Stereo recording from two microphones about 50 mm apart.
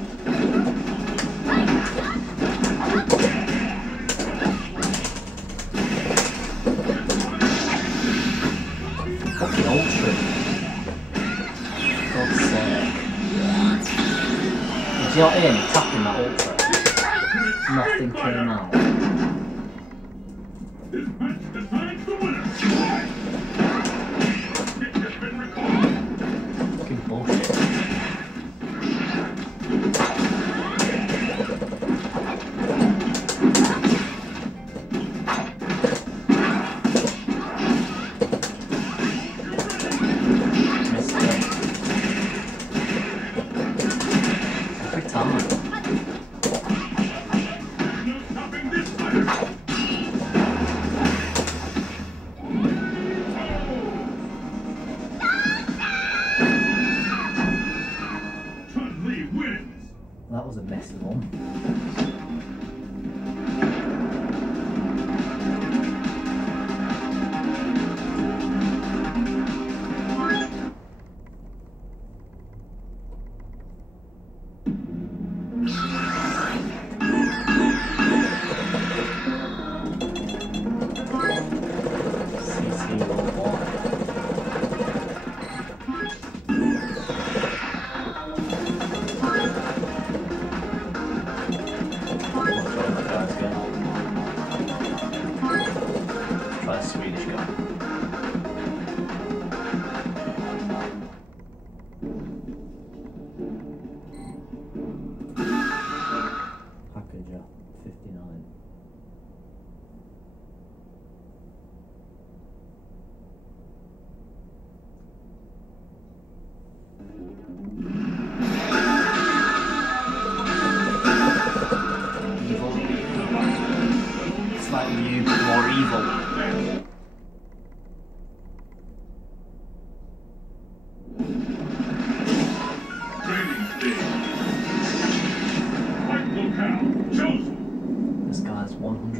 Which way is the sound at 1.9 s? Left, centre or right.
Centre.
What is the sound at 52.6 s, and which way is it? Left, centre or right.
Music, centre.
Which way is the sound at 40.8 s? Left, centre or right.
Left.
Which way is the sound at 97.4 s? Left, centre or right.
Centre.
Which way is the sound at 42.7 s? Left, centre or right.
Centre.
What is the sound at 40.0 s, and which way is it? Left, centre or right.
Vehicle, centre.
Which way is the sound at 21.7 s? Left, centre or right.
Centre.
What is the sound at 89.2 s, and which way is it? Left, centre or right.
Train, centre.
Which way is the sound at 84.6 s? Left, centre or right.
Left.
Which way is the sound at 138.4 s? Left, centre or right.
Left.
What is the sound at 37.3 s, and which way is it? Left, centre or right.
Music, centre.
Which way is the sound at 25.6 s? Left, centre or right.
Centre.